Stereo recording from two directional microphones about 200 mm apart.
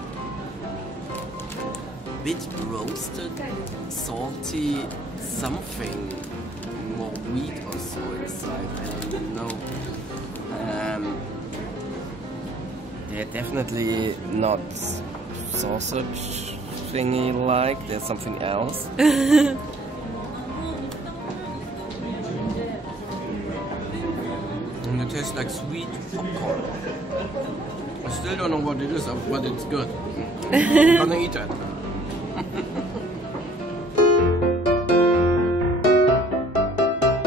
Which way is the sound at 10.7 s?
5° left (ahead or behind).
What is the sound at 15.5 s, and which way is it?
Speech, 35° right (ahead or behind).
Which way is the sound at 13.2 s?
10° right (ahead or behind).